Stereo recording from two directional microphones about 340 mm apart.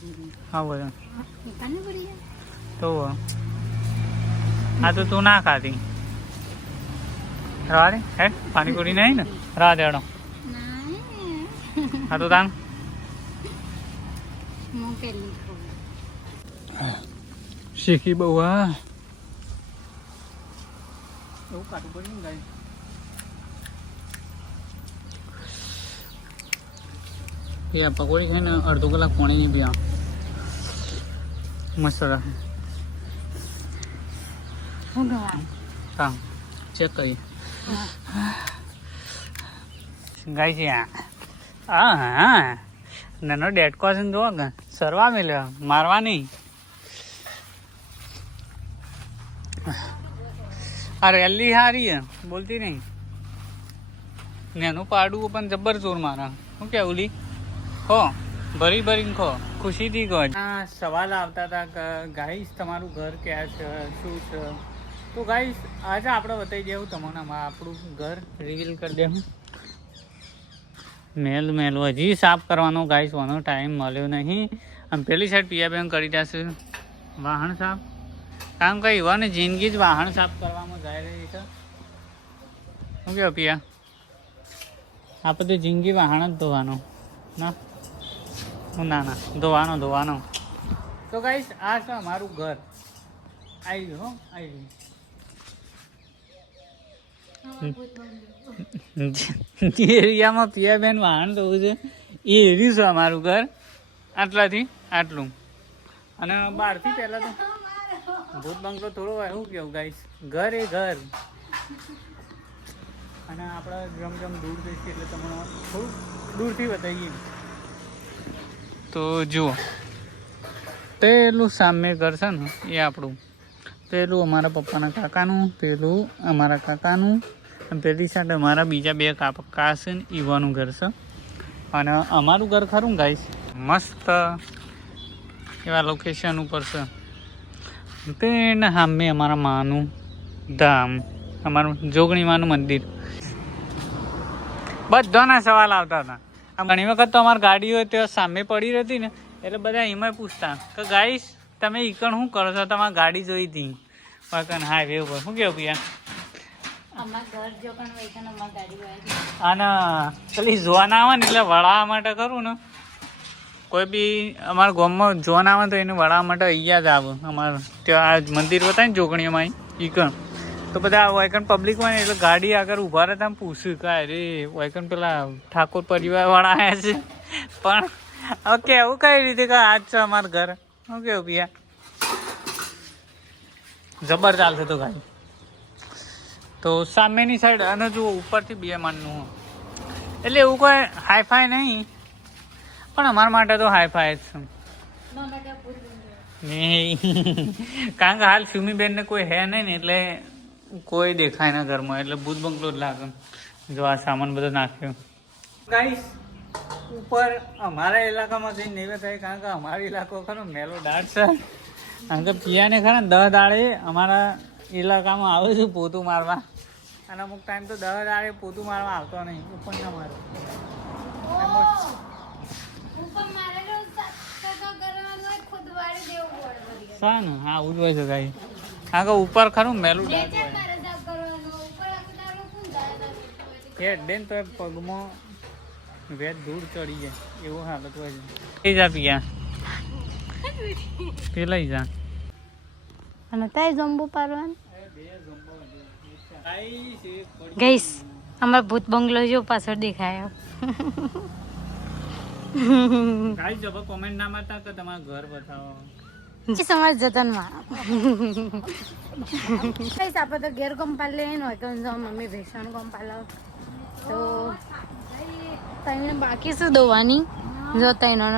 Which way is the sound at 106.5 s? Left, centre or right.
Centre.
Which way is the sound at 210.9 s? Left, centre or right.
Centre.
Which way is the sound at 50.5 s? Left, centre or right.
Centre.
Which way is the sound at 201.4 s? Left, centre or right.
Centre.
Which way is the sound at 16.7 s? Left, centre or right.
Centre.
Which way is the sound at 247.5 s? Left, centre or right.
Centre.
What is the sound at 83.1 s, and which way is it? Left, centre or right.
Speech, centre.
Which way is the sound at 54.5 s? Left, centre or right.
Centre.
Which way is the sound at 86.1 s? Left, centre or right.
Centre.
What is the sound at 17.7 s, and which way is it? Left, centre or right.
Speech, centre.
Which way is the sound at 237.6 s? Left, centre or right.
Centre.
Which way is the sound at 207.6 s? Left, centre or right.
Centre.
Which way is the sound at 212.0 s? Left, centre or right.
Centre.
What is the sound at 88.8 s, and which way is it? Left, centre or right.
Speech, centre.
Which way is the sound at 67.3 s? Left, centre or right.
Centre.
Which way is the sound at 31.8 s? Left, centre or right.
Centre.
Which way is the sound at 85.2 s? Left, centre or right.
Centre.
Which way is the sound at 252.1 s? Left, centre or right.
Centre.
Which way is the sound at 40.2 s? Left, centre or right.
Centre.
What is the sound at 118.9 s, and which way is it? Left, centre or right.
Speech, centre.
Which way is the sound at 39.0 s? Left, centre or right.
Centre.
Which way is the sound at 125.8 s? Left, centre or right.
Right.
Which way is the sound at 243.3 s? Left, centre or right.
Centre.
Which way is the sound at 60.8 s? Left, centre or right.
Centre.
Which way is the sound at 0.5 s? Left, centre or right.
Centre.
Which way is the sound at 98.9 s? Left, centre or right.
Centre.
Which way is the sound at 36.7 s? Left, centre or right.
Centre.